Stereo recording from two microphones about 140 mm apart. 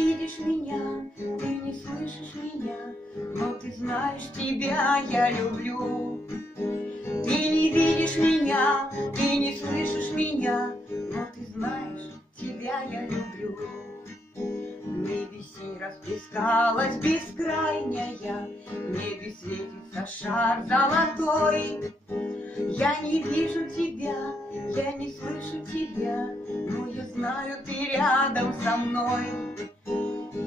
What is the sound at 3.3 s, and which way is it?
Music, 15° left (ahead or behind).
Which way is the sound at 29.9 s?
10° left (ahead or behind).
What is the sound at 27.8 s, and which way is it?
Music, 10° left (ahead or behind).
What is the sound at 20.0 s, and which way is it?
Music, 10° left (ahead or behind).